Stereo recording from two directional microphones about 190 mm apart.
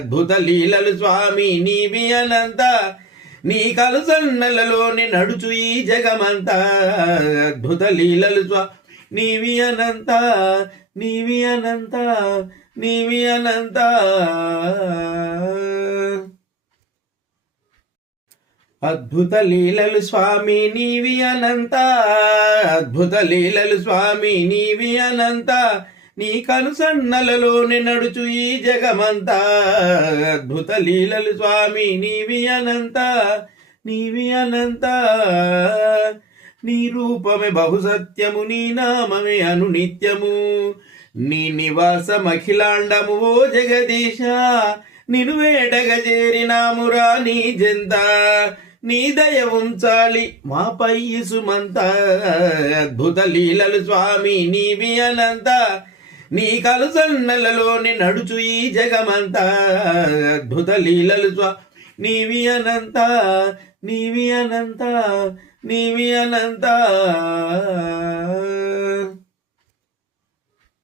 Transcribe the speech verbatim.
అద్భుత లీలలు స్వామి నీవి అనంత, నీ కలుసన్నలలోని నడుచు ఈ జగమంతా. అద్భుత లీలలు స్వామి నీవి అనంత, నీవి అనంత, నీవి అనంత. అద్భుత లీలలు స్వామి నీవి అనంత, అద్భుత లీలలు స్వామి నీవి అనంత, నీ కనుసన్నలలోని నడుచు ఈ జగమంతా. అద్భుత లీలలు స్వామి నీవి అనంత, నీవి అనంత. నీ రూపమే బహుసత్యము, నీ నామమే అనునిత్యము, నీ నివాసం అఖిలాండము ఓ జగదీశ. నిను వేటగా చేరినామురా నీ జంత, నీ దయ ఉంచాలి మాపై సుమంత. అద్భుత లీలలు స్వామి నీవి అనంత, నీ కలుసన్నలలోని నడుచు ఈ జగమంతా. అద్భుత లీలలు స్వామి నీవి అనంత, నీవి అనంత, నీవి అనంత.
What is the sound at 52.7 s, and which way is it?
Speech, 20° left (ahead or behind).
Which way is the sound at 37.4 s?
15° left (ahead or behind).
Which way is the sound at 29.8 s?
15° left (ahead or behind).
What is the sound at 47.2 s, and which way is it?
Mantra, 15° left (ahead or behind).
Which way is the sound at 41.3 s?
15° left (ahead or behind).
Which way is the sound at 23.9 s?
15° left (ahead or behind).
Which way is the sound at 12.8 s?
15° left (ahead or behind).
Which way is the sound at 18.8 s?
15° left (ahead or behind).